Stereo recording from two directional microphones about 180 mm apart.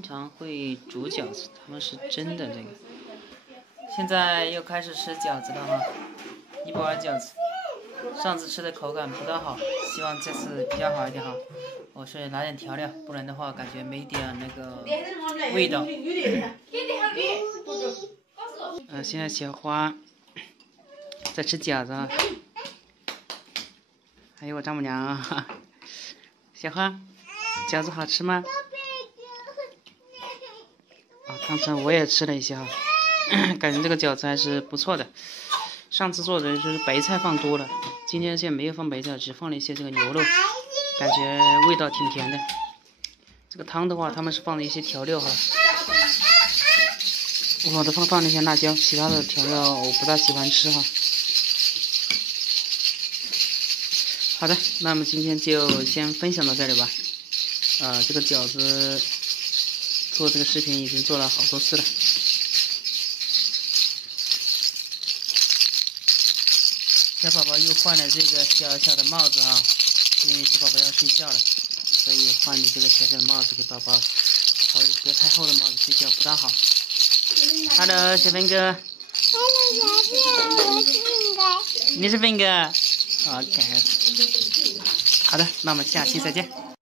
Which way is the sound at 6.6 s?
5° right (ahead or behind).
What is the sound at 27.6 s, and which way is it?
Speech, 5° left (ahead or behind).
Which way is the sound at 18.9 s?
Centre (ahead or behind).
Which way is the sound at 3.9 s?
10° right (ahead or behind).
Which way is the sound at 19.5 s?
Centre (ahead or behind).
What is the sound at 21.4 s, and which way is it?
Speech, 5° left (ahead or behind).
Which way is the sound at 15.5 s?
5° right (ahead or behind).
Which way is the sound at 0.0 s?
10° right (ahead or behind).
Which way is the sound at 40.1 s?
50° left (ahead or behind).